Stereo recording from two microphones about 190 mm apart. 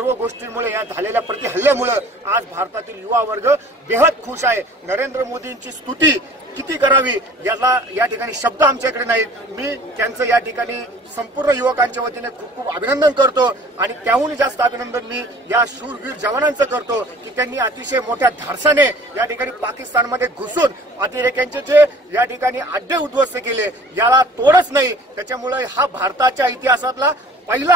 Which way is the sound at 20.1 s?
10° right (ahead or behind).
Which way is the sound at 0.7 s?
10° right (ahead or behind).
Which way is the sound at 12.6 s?
20° right (ahead or behind).